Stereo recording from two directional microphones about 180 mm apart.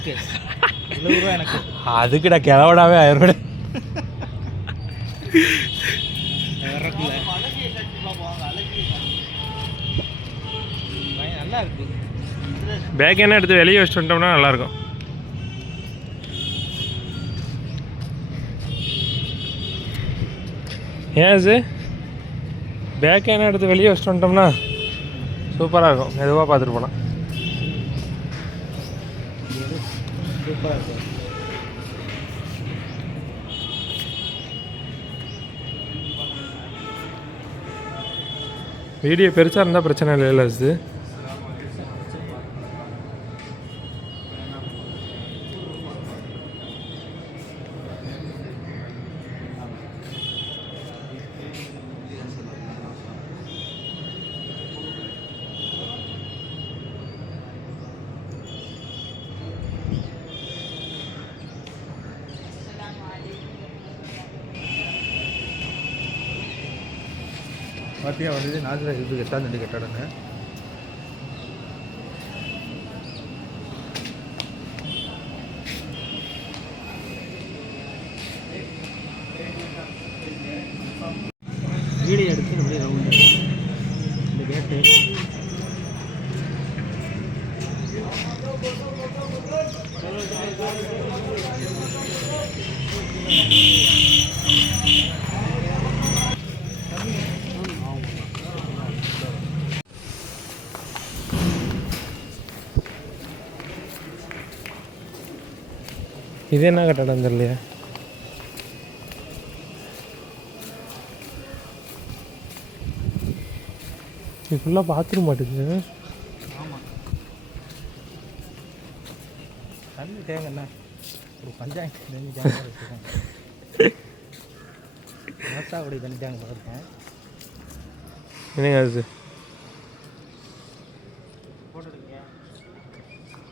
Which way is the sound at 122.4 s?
15° right (ahead or behind).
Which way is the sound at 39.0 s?
5° right (ahead or behind).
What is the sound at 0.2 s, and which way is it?
Speech, 25° right (ahead or behind).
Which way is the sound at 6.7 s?
65° right (ahead or behind).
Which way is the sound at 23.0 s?
30° right (ahead or behind).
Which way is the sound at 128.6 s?
15° right (ahead or behind).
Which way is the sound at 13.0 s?
10° right (ahead or behind).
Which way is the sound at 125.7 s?
20° right (ahead or behind).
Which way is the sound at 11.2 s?
75° right (ahead or behind).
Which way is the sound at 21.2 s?
30° right (ahead or behind).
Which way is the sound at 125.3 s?
10° right (ahead or behind).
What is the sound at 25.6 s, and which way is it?
Speech, 20° right (ahead or behind).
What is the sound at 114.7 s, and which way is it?
Speech, 15° right (ahead or behind).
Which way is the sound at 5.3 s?
Centre (ahead or behind).